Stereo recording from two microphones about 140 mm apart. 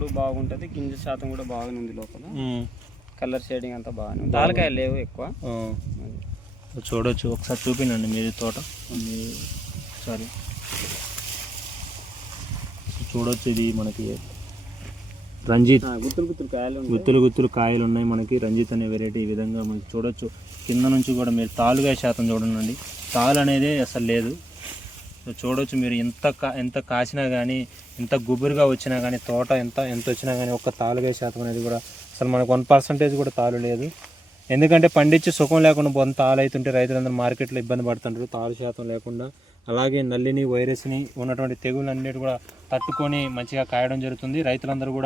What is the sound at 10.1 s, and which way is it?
Speech, 35° left (ahead or behind).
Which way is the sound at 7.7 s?
20° left (ahead or behind).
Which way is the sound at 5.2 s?
5° left (ahead or behind).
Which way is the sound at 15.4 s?
30° right (ahead or behind).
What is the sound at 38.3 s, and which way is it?
Speech, 30° right (ahead or behind).